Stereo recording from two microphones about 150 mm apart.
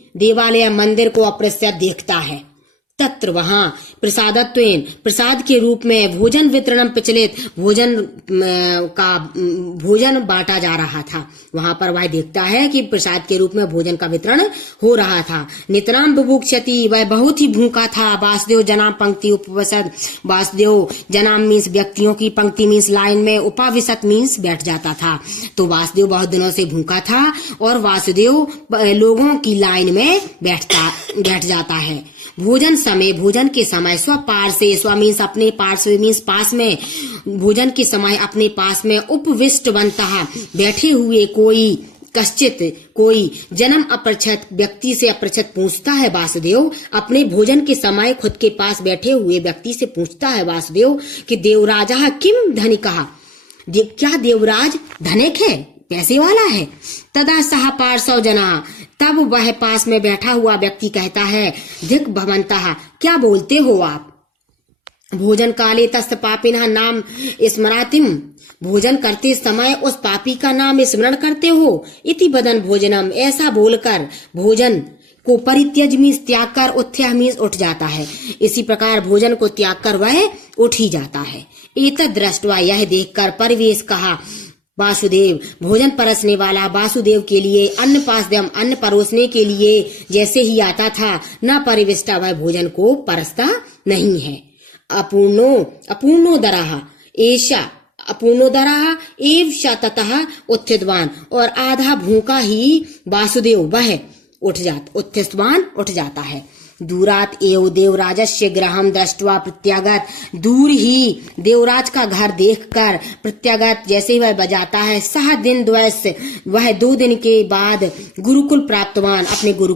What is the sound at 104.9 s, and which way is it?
Speech, 90° left.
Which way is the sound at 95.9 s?
65° left (ahead or behind).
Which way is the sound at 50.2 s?
80° left.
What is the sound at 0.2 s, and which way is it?
Speech, 60° left (ahead or behind).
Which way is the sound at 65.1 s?
65° left (ahead or behind).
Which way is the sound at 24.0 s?
65° left (ahead or behind).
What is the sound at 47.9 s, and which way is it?
Speech, 85° left.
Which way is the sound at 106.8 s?
70° left (ahead or behind).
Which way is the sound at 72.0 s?
90° left.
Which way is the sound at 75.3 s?
60° left (ahead or behind).